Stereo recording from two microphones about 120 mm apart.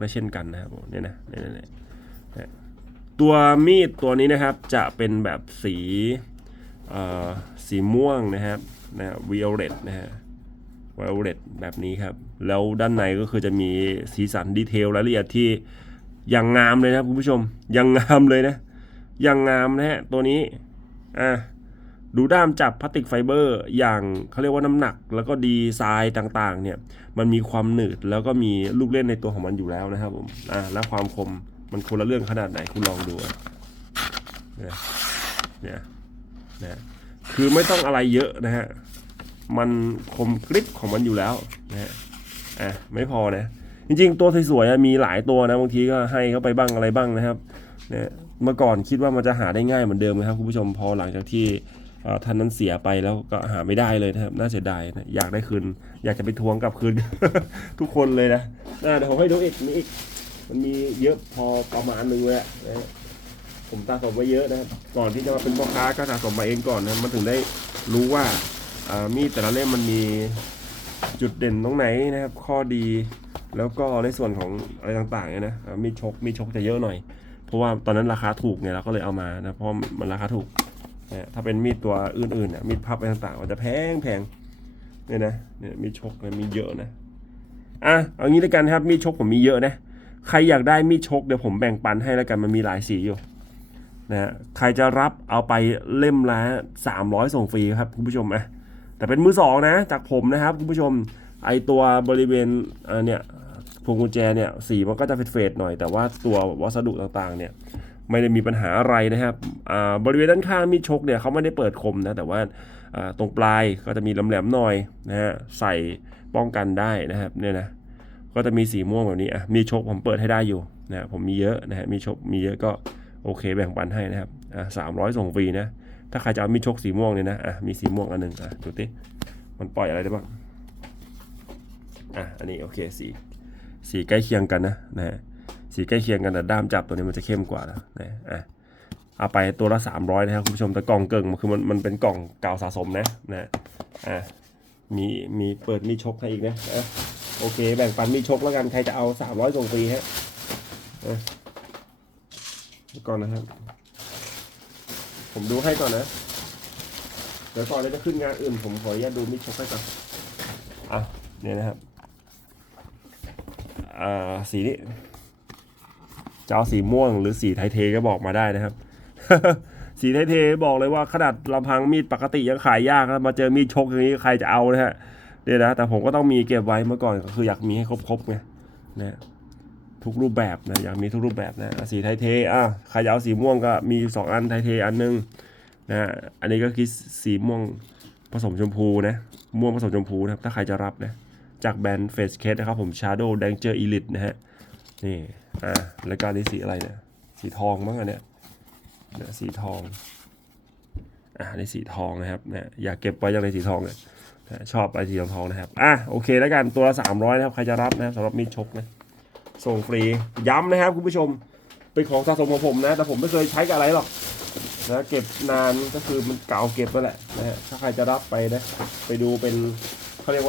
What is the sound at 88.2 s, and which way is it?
Speech, 15° left (ahead or behind).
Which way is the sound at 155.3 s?
40° left (ahead or behind).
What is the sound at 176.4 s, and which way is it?
Speech, 15° left (ahead or behind).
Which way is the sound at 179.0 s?
40° left (ahead or behind).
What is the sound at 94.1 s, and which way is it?
Speech, 30° left (ahead or behind).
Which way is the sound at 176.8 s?
30° left (ahead or behind).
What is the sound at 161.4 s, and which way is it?
Speech, 25° left (ahead or behind).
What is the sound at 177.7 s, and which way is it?
Speech, 50° left (ahead or behind).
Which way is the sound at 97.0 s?
30° left (ahead or behind).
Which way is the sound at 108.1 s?
10° left (ahead or behind).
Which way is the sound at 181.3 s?
25° left (ahead or behind).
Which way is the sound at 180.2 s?
20° left (ahead or behind).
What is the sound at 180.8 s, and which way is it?
Speech, 5° left (ahead or behind).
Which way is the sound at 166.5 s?
30° left (ahead or behind).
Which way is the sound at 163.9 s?
Centre (ahead or behind).